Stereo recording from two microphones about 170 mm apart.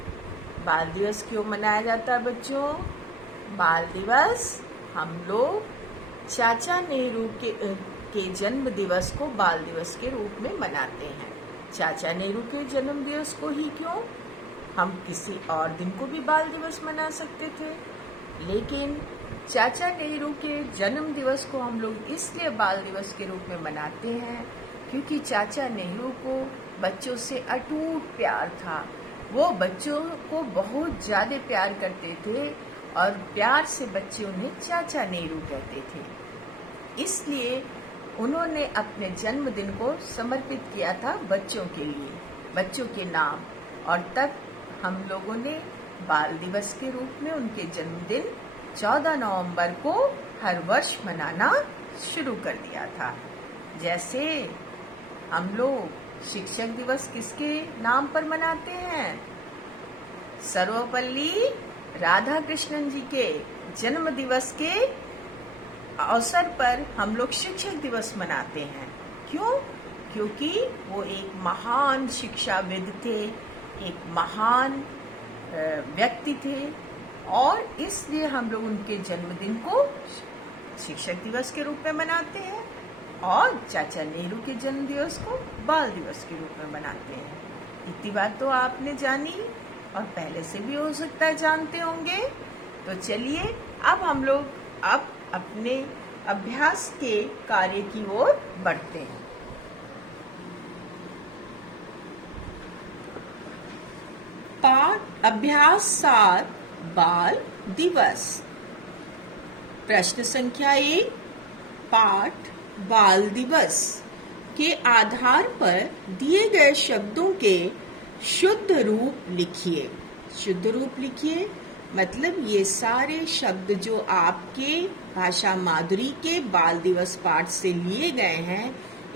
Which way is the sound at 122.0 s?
75° right (ahead or behind).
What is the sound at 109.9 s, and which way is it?
A woman's voice, 75° right (ahead or behind).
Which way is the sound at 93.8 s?
Centre (ahead or behind).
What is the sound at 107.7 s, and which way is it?
A woman's voice, 70° right (ahead or behind).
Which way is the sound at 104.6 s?
70° right (ahead or behind).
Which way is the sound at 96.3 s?
10° left (ahead or behind).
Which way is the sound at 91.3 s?
20° left (ahead or behind).